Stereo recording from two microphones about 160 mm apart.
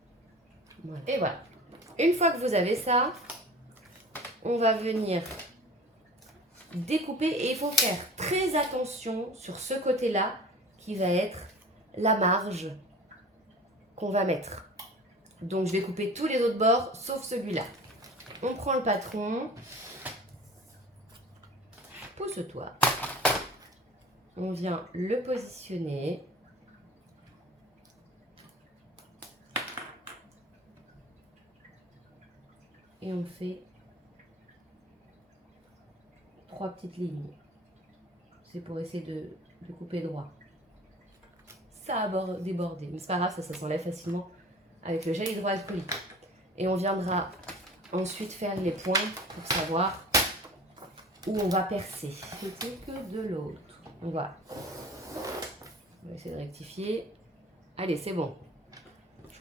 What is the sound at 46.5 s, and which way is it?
Speech, 45° right (ahead or behind).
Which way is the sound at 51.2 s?
25° right (ahead or behind).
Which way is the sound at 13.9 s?
45° right (ahead or behind).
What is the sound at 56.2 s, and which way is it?
A woman's voice, 40° right (ahead or behind).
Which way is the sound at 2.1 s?
40° right (ahead or behind).